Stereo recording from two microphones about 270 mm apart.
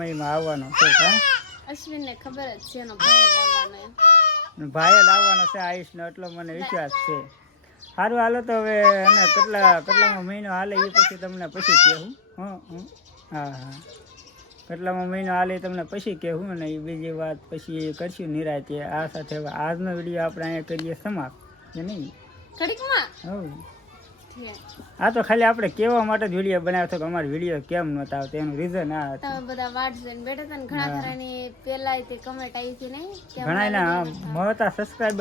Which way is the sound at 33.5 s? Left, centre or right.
Centre.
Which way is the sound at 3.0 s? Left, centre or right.
Left.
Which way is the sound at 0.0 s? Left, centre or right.
Centre.